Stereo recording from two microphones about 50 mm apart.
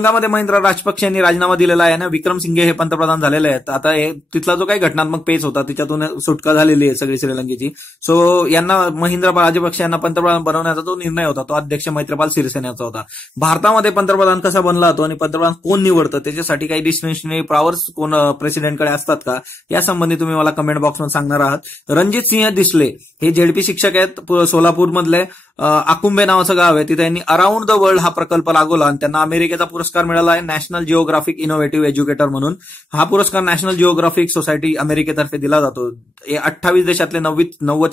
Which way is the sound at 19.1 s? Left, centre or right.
Left.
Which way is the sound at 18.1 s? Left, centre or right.
Left.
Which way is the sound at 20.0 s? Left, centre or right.
Left.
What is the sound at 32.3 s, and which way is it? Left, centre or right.
Speech, left.